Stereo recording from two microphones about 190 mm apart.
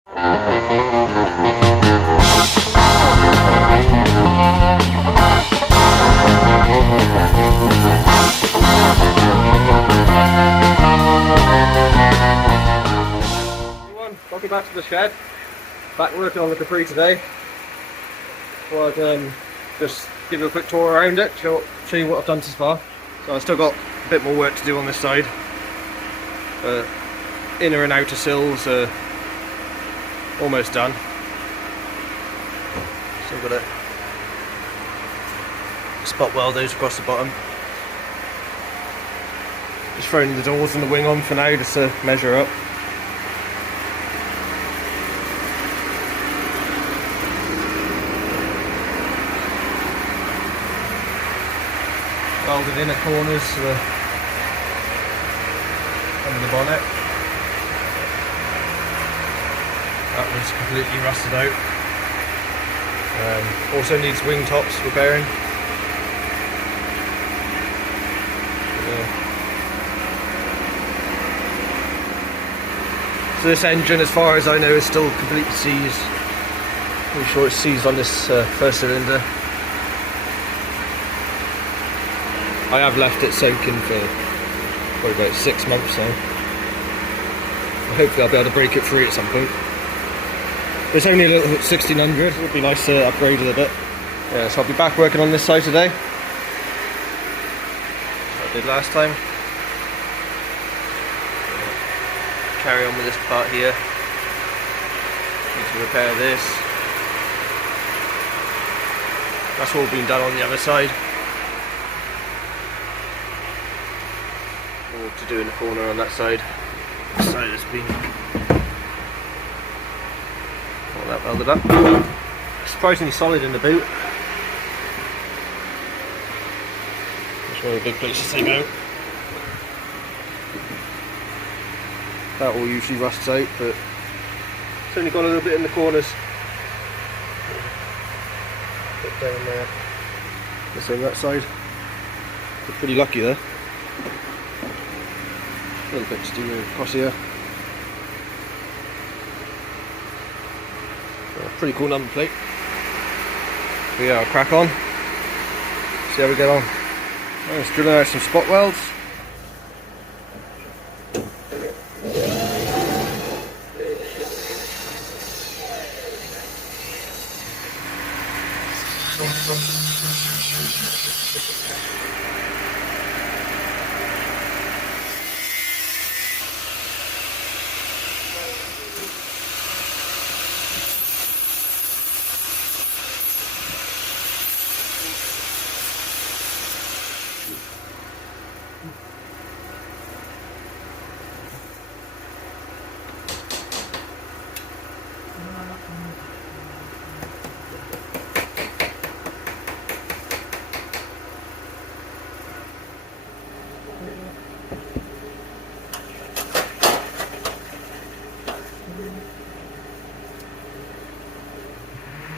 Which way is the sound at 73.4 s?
10° left (ahead or behind).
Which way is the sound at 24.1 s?
10° left (ahead or behind).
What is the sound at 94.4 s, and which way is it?
Speech, 15° left (ahead or behind).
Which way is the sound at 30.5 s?
Centre (ahead or behind).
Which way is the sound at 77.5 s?
25° left (ahead or behind).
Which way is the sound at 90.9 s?
50° left (ahead or behind).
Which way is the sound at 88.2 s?
60° left (ahead or behind).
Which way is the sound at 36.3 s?
Centre (ahead or behind).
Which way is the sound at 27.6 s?
Centre (ahead or behind).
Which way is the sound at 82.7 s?
40° left (ahead or behind).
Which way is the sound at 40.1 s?
20° left (ahead or behind).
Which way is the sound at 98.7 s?
10° left (ahead or behind).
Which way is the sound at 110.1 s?
Centre (ahead or behind).